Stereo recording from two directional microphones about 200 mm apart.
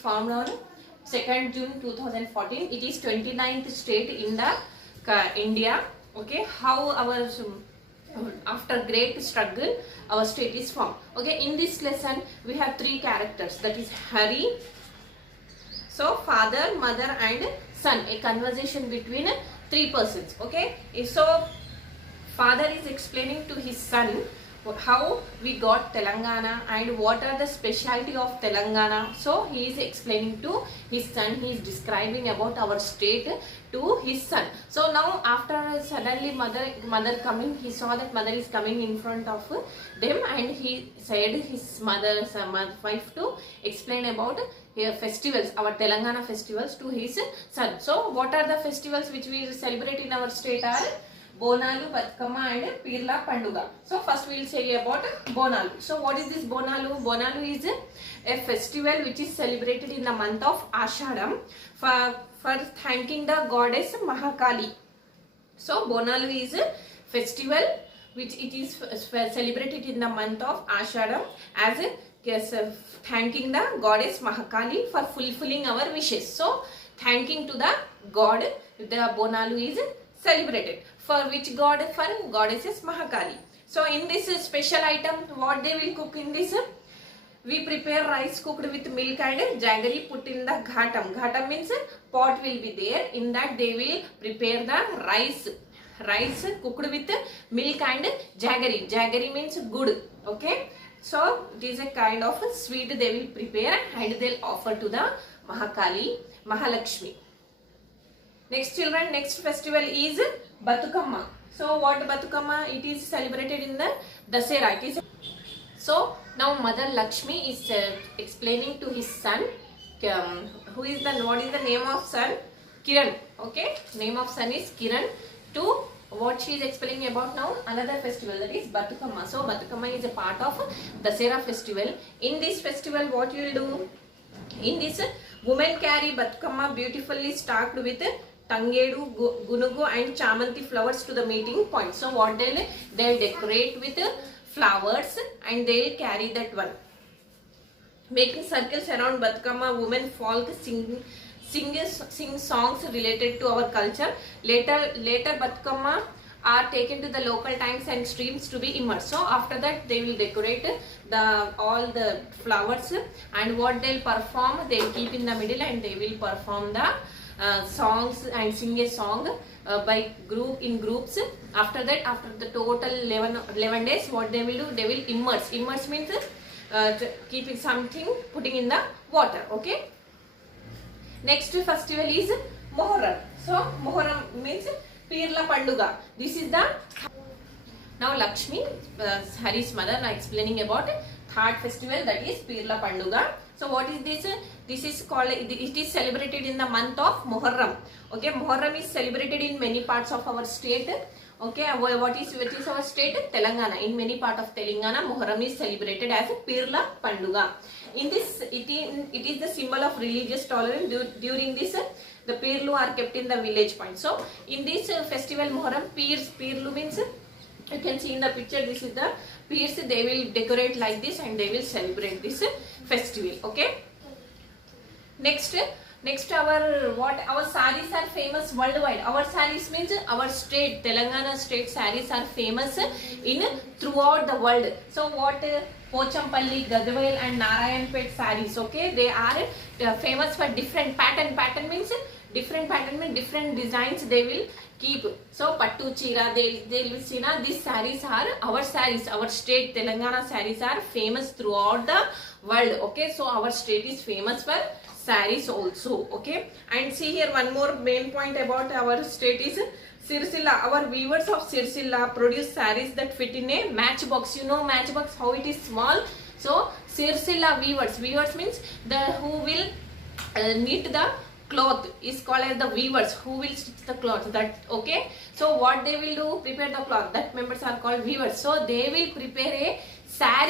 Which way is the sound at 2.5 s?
20° right (ahead or behind).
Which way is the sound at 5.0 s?
10° right (ahead or behind).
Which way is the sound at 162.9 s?
10° right (ahead or behind).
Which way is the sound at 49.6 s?
15° right (ahead or behind).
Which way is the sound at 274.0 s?
5° right (ahead or behind).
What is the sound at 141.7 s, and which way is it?
A woman's voice, 15° right (ahead or behind).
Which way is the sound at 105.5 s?
10° right (ahead or behind).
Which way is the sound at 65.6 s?
5° right (ahead or behind).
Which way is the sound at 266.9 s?
10° right (ahead or behind).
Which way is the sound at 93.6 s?
10° right (ahead or behind).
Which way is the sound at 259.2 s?
15° right (ahead or behind).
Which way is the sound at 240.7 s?
10° right (ahead or behind).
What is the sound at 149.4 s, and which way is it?
A woman's voice, 5° right (ahead or behind).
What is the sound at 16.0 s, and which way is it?
A woman's voice, 10° right (ahead or behind).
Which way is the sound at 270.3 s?
5° right (ahead or behind).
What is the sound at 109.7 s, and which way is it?
A woman's voice, 10° right (ahead or behind).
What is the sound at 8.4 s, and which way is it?
A woman's voice, 10° right (ahead or behind).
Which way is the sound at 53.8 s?
15° right (ahead or behind).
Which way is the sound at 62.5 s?
5° right (ahead or behind).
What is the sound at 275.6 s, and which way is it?
A woman's voice, 15° right (ahead or behind).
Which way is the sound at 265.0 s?
15° right (ahead or behind).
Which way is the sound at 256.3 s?
5° right (ahead or behind).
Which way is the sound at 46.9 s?
10° right (ahead or behind).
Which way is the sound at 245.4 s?
15° right (ahead or behind).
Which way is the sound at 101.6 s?
10° right (ahead or behind).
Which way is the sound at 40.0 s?
15° right (ahead or behind).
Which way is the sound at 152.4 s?
5° right (ahead or behind).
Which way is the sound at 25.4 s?
15° right (ahead or behind).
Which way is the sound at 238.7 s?
15° right (ahead or behind).